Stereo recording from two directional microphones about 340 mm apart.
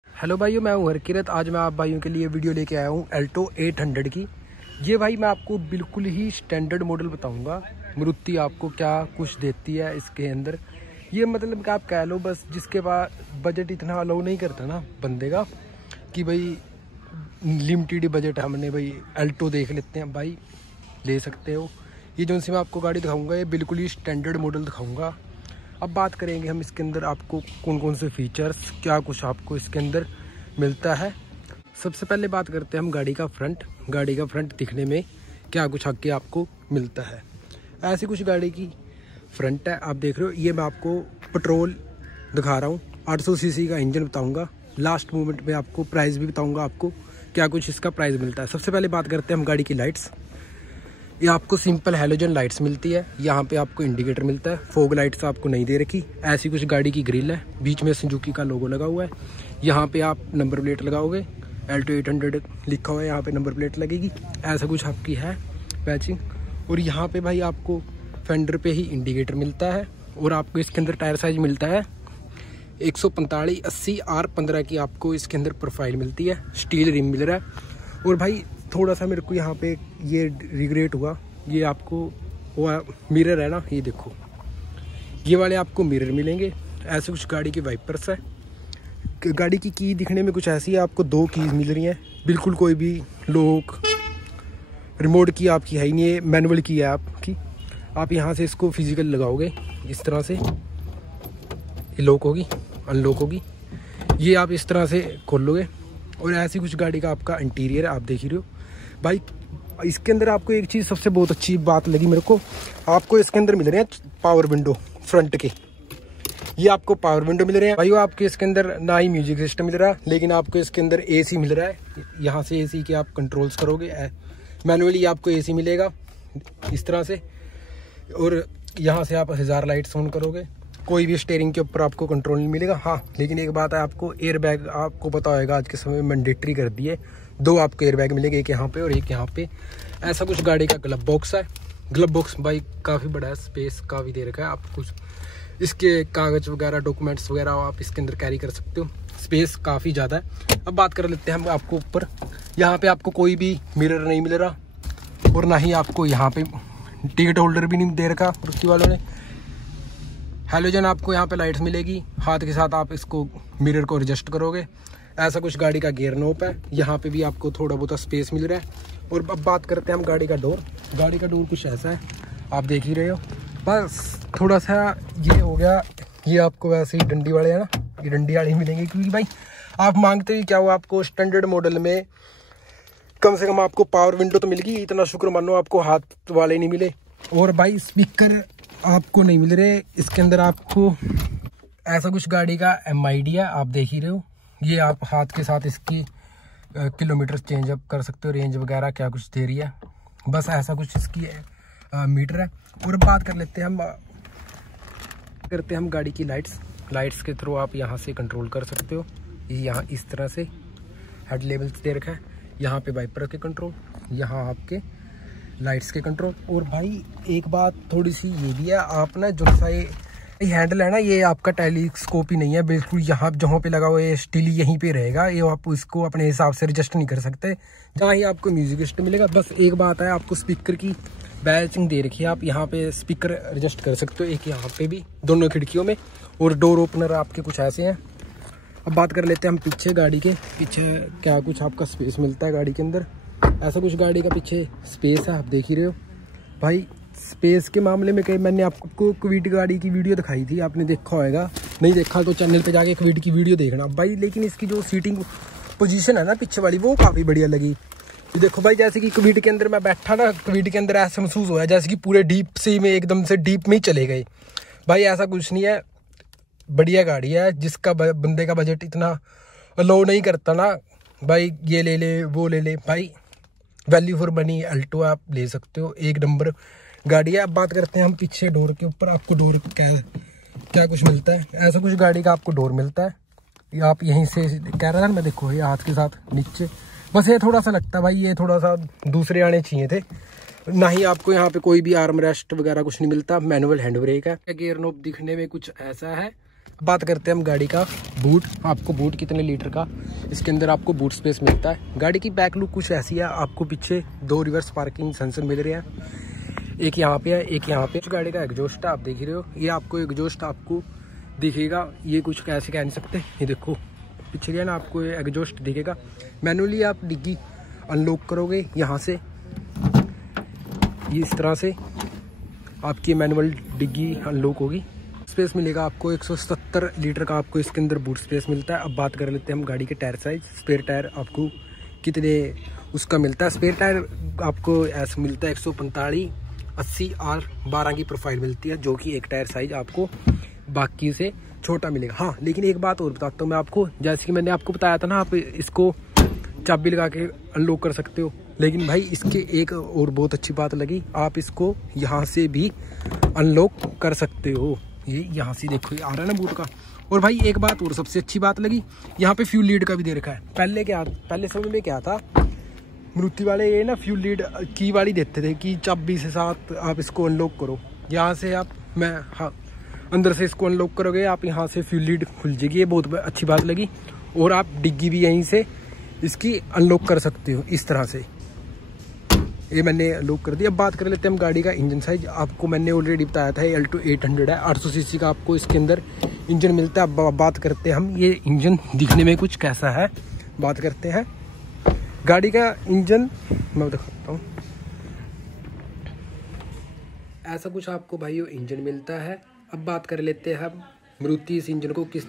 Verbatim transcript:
Hello भाइयों, मैं हूं हरकिरत। आज मैं आप भाइयों के लिए वीडियो लेके आया हूं अल्टो आठ सौ की। ये भाई मैं आपको बिल्कुल ही स्टैंडर्ड मॉडल बताऊंगा। मारुति आपको क्या कुछ देती है इसके अंदर। ये मतलब कि आप कह लो बस जिसके पास बजट इतना अलाउ नहीं करता ना बंदे का कि भाई लिमिटेड बजट है, हमने भाई अल्टो देख लेते हैं, भाई ले सकते हो। ये जो सी मैं आपको गाड़ी दिखाऊंगा ये बिल्कुल ही स्टैंडर्ड मॉडल दिखाऊंगा। अब बात करेंगे हम इसके अंदर आपको कौन कौन से फीचर्स, क्या कुछ आपको इसके अंदर मिलता है। सबसे पहले बात करते हैं हम गाड़ी का फ्रंट। गाड़ी का फ्रंट दिखने में क्या कुछ आगे आपको मिलता है। ऐसी कुछ गाड़ी की फ्रंट है, आप देख रहे हो। ये मैं आपको पेट्रोल दिखा रहा हूँ, आठ सौ सी सी का इंजन बताऊँगा। लास्ट मोमेंट में आपको प्राइस भी बताऊँगा, आपको क्या कुछ इसका प्राइस मिलता है। सबसे पहले बात करते हैं हम गाड़ी की लाइट्स। ये आपको सिंपल हैलोजन लाइट्स मिलती है। यहाँ पे आपको इंडिकेटर मिलता है, फॉग लाइट्स आपको नहीं दे रखी। ऐसी कुछ गाड़ी की ग्रिल है, बीच में सुजुकी का लोगो लगा हुआ है। यहाँ पे आप नंबर प्लेट लगाओगे, अल्टो आठ सौ लिखा हुआ है, यहाँ पे नंबर प्लेट लगेगी। ऐसा कुछ आपकी है पैचिंग। और यहाँ पे भाई आपको फेंडर पे ही इंडिकेटर मिलता है। और आपको इसके अंदर टायर साइज मिलता है एक सौ पैंतालीस अस्सी आर पंद्रह की आपको इसके अंदर प्रोफाइल मिलती है। स्टील रिम मिल रहा है। और भाई थोड़ा सा मेरे को यहाँ पे ये रिग्रेट हुआ, ये आपको वो मिरर है ना, ये देखो, ये वाले आपको मिरर मिलेंगे। ऐसे कुछ गाड़ी के वाइपर्स है। गाड़ी की की दिखने में कुछ ऐसी है, आपको दो कीज मिल रही हैं। बिल्कुल कोई भी लॉक रिमोट की आपकी है ही नहीं, है मैनुअल की है आपकी। आप यहाँ से इसको फिजिकल लगाओगे इस तरह से, ये लॉक होगी, अनलॉक होगी। ये आप इस तरह से खोलोगे। और ऐसी कुछ गाड़ी का आपका इंटीरियर है, आप देख ही रहे हो भाई। इसके अंदर आपको एक चीज़ सबसे बहुत अच्छी बात लगी मेरे को, आपको इसके अंदर मिल रहे हैं पावर विंडो फ्रंट के। ये आपको पावर विंडो मिल रहे हैं भाई। वो आपके इसके अंदर ना ही म्यूजिक सिस्टम मिल रहा है, लेकिन आपको इसके अंदर एसी मिल रहा है। यहाँ से एसी के आप कंट्रोल्स करोगे, मैनुअली आपको एसी मिलेगा इस तरह से। और यहाँ से आप हज़ार लाइट्स ऑन करोगे, कोई भी स्टीयरिंग के ऊपर आपको कंट्रोल नहीं मिलेगा। हाँ, लेकिन एक बात है, आपको एयर बैग आपको पता होगा आज के समय में मैंडेटरी कर दिए। दो आपको एयर बैग मिलेंगे, एक यहाँ पे और एक यहाँ पे। ऐसा कुछ गाड़ी का ग्लव बॉक्स है। ग्लव बॉक्स भाई काफ़ी बड़ा है, स्पेस काफ़ी दे रखा है। आप कुछ इसके कागज़ वगैरह, डॉक्यूमेंट्स वगैरह आप इसके अंदर कैरी कर सकते हो। स्पेस काफ़ी ज़्यादा है। अब बात कर लेते हैं हम आपको ऊपर। यहाँ पे आपको कोई भी मिरर नहीं मिल रहा, और ना ही आपको यहाँ पे टिकट होल्डर भी नहीं दे रखा मारुति वालों ने। हैलोजन आपको यहाँ पे लाइट्स मिलेगी, हाथ के साथ आप इसको मिरर को एडजस्ट करोगे। ऐसा कुछ गाड़ी का गियर नोप है। यहाँ पे भी आपको थोड़ा बहुत स्पेस मिल रहा है। और अब बात करते हैं हम गाड़ी का डोर। गाड़ी का डोर कुछ ऐसा है, आप देख ही रहे हो। बस थोड़ा सा ये हो गया, ये आपको वैसे ही डंडी वाले है ना, ये डंडी वाले ही मिलेंगे। क्योंकि भाई आप मांगते ही क्या हो, आपको स्टैंडर्ड मॉडल में कम से कम आपको पावर विंडो तो मिल गई, इतना शुक्र मानो आपको हाथ वाले नहीं मिले। और भाई स्पीकर आपको नहीं मिल रहे इसके अंदर। आपको ऐसा कुछ गाड़ी का एम आई डी है, आप देख ही रहे हो। ये आप हाथ के साथ इसकी किलोमीटर चेंज अप कर सकते हो, रेंज वगैरह क्या कुछ दे रही है। बस ऐसा कुछ इसकी आ, मीटर है। और बात कर लेते हैं हम करते हैं हम गाड़ी की लाइट्स लाइट्स के थ्रू आप यहाँ से कंट्रोल कर सकते हो। यहाँ इस तरह से हेड लेवल्स दे रखा है, यहाँ पे वाइपर के कंट्रोल, यहाँ आपके लाइट्स के कंट्रोल। और भाई एक बात थोड़ी सी ये भी है, आप ना जो सा ये हैंडल है ना, ये आपका टेलीस्कोप ही नहीं है बिल्कुल, यहाँ जहाँ पे लगा हुआ है स्टिल यहीं पे रहेगा, ये आप इसको अपने हिसाब से एडजस्ट नहीं कर सकते। जहाँ ही आपको म्यूजिक सिस्टम मिलेगा। बस एक बात है, आपको स्पीकर की बैचिंग दे रखी है, आप यहाँ पे स्पीकर एडजस्ट कर सकते हो, एक यहाँ पे भी दोनों खिड़कियों में। और डोर ओपनर आपके कुछ ऐसे हैं। अब बात कर लेते हैं हम पीछे गाड़ी के, पीछे क्या कुछ आपका स्पेस मिलता है गाड़ी के अंदर। ऐसा कुछ गाड़ी का पीछे स्पेस है, आप देख ही रहे हो भाई। स्पेस के मामले में कहीं मैंने आपको क्विड गाड़ी की वीडियो दिखाई थी, आपने देखा होगा, नहीं देखा तो चैनल पे जाके क्विड की वीडियो देखना भाई। लेकिन इसकी जो सीटिंग पोजीशन है ना पीछे वाली, वो काफ़ी बढ़िया लगी। तो देखो भाई, जैसे कि क्विड के अंदर मैं बैठा ना, क्विड के अंदर ऐसा महसूस हुआ जैसे कि पूरे डीप सी में एकदम से डीप में ही चले गए भाई। ऐसा कुछ नहीं है, बढ़िया गाड़ी है। जिसका बंदे का बजट इतना अलाउ नहीं करता ना भाई, ये ले ले वो ले ले भाई, वैल्यू फॉर मनी अल्टो आप ले सकते हो, एक नंबर गाड़ी है। अब बात करते हैं हम पीछे डोर के ऊपर, आपको डोर क्या क्या कुछ मिलता है। ऐसा कुछ गाड़ी का आपको डोर मिलता है, आप यहीं से कह रहा था मैं, देखो ये हाथ के साथ नीचे, बस ये थोड़ा सा लगता है भाई, ये थोड़ा सा दूसरे आने चाहिए थे। ना ही आपको यहाँ पे कोई भी आर्म रेस्ट वगैरह कुछ नहीं मिलता। मैनुअल हैंड ब्रेक है। गियर नॉब दिखने में कुछ ऐसा है। बात करते हैं हम गाड़ी का बूट, आपको बूट कितने लीटर का इसके अंदर आपको बूट स्पेस मिलता है। गाड़ी की बैक लुक कुछ ऐसी है, आपको पीछे दो रिवर्स पार्किंग सेंसर मिल रहे हैं, एक यहाँ पे है एक यहाँ पे। गाड़ी का एग्जॉस्ट आप देख रहे हो, ये आपको एग्जॉस्ट आपको दिखेगा, ये कुछ कैसे कह नहीं सकते। ये देखो पीछे गया ना, आपको ये एग्जॉस्ट दिखेगा। मैनुअली आप डिग्गी अनलॉक करोगे यहाँ से, ये इस तरह से आपकी मैनुअल डिग्गी अनलॉक होगी। स्पेस मिलेगा आपको एक सौ सत्तर लीटर का, आपको इसके अंदर बूट स्पेस मिलता है। अब बात कर लेते हैं हम गाड़ी के टायर साइज। स्पेयर टायर आपको कितने उसका मिलता है। स्पेयर टायर आपको ऐसा मिलता है एक सौ पैंतालीस अस्सी और बारह की प्रोफाइल मिलती है, जो कि एक टायर साइज आपको बाकी से छोटा मिलेगा। हाँ, लेकिन एक बात और बताता हूँ मैं आपको, जैसे कि मैंने आपको बताया था ना, आप इसको चाबी लगा के अनलॉक कर सकते हो। लेकिन भाई इसके एक और बहुत अच्छी बात लगी, आप इसको यहाँ से भी अनलॉक कर सकते हो। ये यहाँ से देखो ये आ रहा है ना बूट का। और भाई एक बात और सबसे अच्छी बात लगी, यहाँ पे फ्यूल लीड का भी दे रखा है। पहले क्या पहले समय में क्या था, मारुति वाले ये ना फ्यूल लीड की वाली देते थे कि चाबी से साथ आप इसको अनलॉक करो। यहाँ से आप मैं हाँ अंदर से इसको अनलॉक करोगे, आप यहाँ से फ्यूल लीड खुल जाएगी, ये बहुत अच्छी बात लगी। और आप डिग्गी भी यहीं से इसकी अनलॉक कर सकते हो इस तरह से। ये मैंने अनलॉक कर दिया। अब बात कर लेते हैं हम गाड़ी का इंजन साइज। आपको मैंने ऑलरेडी बताया था, एल्टो आठ सौ है, आठ सौ सीसी का आपको इसके अंदर इंजन मिलता है। अब बात करते हैं हम ये इंजन दिखने में कुछ कैसा है। बात करते हैं गाड़ी का इंजन, मैं दिखाता हूँ। ऐसा कुछ आपको भाई इंजन मिलता है। अब बात कर लेते हैं हम मारुति इस इंजन को किस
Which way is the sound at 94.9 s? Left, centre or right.
Centre.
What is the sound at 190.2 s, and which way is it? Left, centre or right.
Speech, centre.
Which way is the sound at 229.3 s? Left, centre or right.
Centre.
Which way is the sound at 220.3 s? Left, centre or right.
Centre.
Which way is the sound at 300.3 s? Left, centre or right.
Centre.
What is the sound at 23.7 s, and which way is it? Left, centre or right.
Speech, centre.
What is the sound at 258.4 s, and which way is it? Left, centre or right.
Speech, centre.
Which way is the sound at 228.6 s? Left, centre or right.
Right.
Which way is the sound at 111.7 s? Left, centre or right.
Centre.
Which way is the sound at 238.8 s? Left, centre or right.
Centre.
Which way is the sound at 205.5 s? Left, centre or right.
Centre.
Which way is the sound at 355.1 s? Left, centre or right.
Centre.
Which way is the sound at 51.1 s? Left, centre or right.
Centre.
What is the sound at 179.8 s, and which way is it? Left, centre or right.
Speech, centre.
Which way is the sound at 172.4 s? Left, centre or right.
Centre.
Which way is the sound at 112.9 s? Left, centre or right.
Centre.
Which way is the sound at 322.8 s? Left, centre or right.
Centre.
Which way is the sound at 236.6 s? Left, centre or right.
Centre.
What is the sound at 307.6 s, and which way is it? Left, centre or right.
Speech, centre.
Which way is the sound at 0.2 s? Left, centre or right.
Centre.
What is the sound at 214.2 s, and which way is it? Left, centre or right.
Speech, centre.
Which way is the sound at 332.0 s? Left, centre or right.
Centre.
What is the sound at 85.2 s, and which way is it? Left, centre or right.
Speech, centre.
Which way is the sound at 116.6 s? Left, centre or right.
Centre.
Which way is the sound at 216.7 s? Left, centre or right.
Centre.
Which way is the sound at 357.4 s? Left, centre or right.
Centre.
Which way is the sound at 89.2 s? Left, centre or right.
Centre.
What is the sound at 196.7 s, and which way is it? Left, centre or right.
Speech, centre.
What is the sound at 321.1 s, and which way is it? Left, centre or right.
Speech, centre.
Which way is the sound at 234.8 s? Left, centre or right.
Centre.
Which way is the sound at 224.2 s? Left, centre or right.
Right.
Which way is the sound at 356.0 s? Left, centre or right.
Centre.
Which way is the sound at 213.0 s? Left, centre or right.
Centre.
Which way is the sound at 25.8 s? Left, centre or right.
Centre.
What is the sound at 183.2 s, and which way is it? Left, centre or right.
Speech, centre.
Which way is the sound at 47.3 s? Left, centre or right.
Centre.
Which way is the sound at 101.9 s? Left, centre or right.
Centre.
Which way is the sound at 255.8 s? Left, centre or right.
Centre.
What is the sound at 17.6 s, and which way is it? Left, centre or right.
A man's voice, centre.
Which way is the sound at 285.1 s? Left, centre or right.
Centre.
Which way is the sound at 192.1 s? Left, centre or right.
Centre.